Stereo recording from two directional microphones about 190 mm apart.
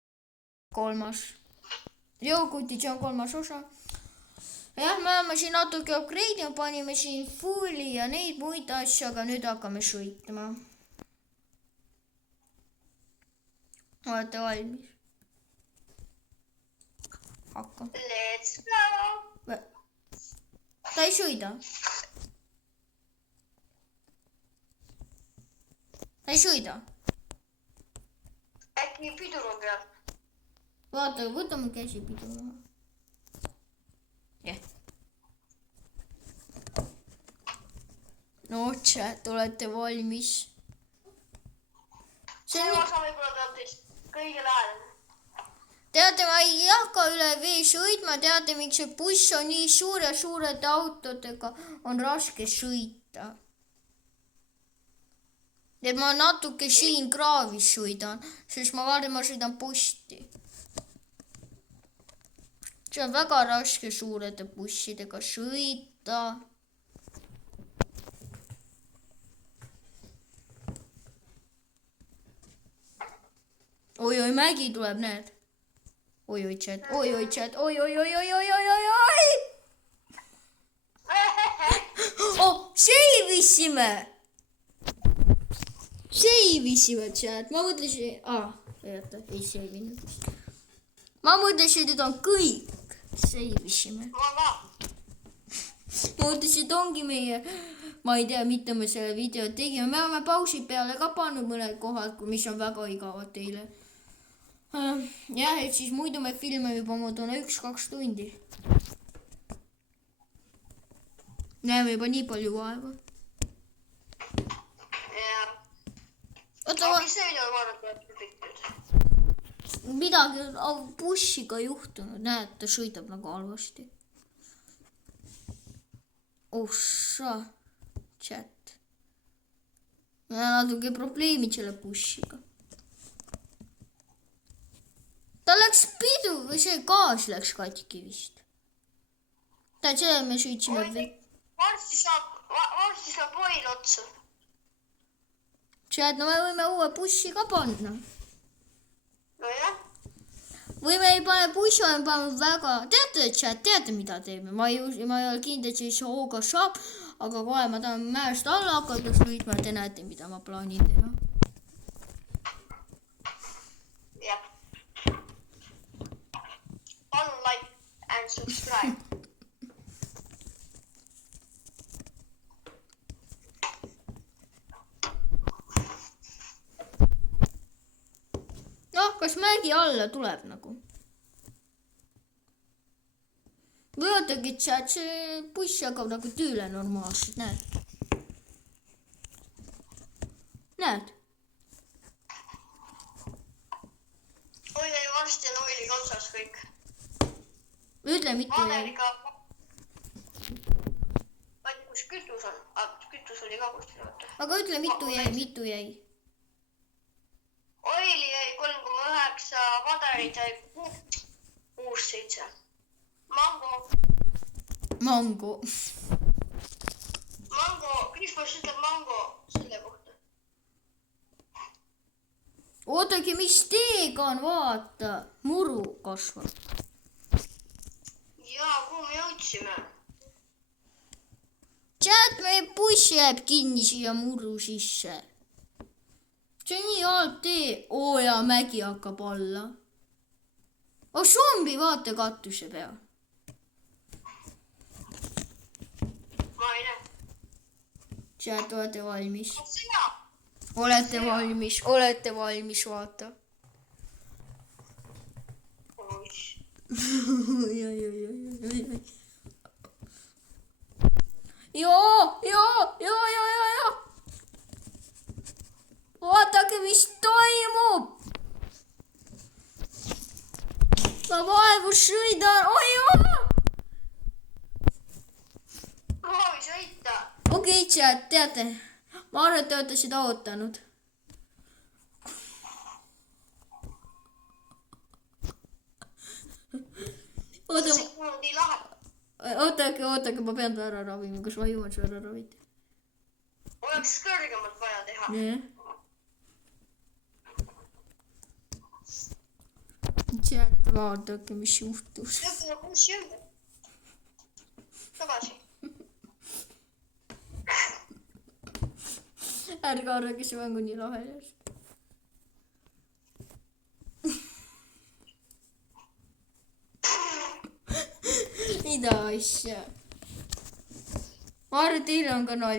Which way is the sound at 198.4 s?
45° left (ahead or behind).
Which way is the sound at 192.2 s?
45° left (ahead or behind).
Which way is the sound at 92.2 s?
15° right (ahead or behind).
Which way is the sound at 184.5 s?
10° right (ahead or behind).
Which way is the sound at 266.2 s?
5° right (ahead or behind).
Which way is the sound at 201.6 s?
50° left (ahead or behind).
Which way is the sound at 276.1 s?
50° left (ahead or behind).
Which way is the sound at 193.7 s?
45° left (ahead or behind).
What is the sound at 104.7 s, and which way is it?
A woman's voice, 5° right (ahead or behind).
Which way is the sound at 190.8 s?
5° right (ahead or behind).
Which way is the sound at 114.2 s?
45° left (ahead or behind).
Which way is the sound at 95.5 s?
5° right (ahead or behind).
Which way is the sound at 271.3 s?
5° right (ahead or behind).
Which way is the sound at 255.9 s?
50° left (ahead or behind).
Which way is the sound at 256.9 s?
10° right (ahead or behind).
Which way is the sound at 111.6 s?
Centre (ahead or behind).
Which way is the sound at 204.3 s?
5° right (ahead or behind).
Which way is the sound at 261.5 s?
5° right (ahead or behind).